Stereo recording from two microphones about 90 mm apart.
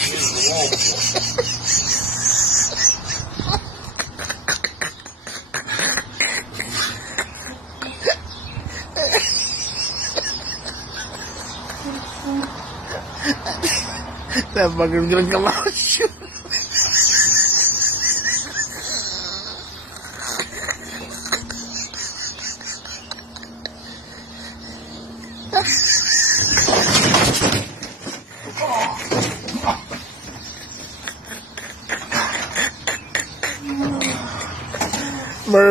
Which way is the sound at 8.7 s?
25° right (ahead or behind).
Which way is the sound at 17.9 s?
20° right (ahead or behind).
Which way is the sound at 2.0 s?
Centre (ahead or behind).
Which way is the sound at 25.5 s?
30° right (ahead or behind).